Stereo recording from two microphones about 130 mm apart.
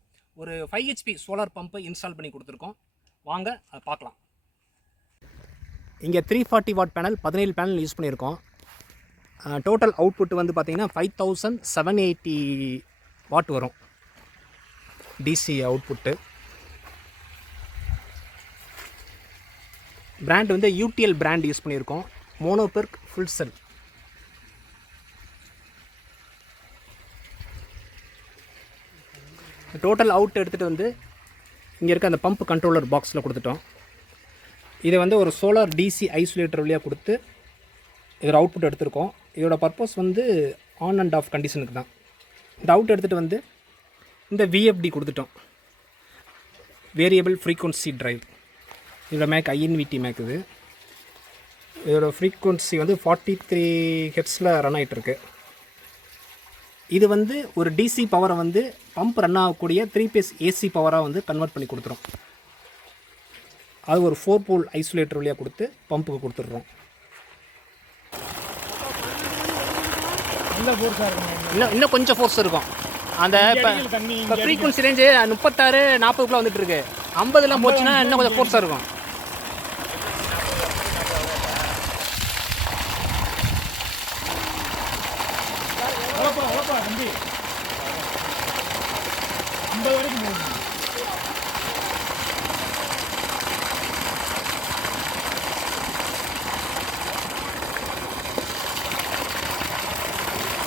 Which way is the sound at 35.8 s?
15° right (ahead or behind).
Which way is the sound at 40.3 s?
5° right (ahead or behind).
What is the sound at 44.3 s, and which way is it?
Speech, centre (ahead or behind).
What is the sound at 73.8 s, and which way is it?
Speech, 15° right (ahead or behind).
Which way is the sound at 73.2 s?
15° left (ahead or behind).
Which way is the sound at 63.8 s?
Centre (ahead or behind).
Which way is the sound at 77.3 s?
15° left (ahead or behind).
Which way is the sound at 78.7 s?
15° right (ahead or behind).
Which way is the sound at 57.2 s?
5° left (ahead or behind).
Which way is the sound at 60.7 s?
15° left (ahead or behind).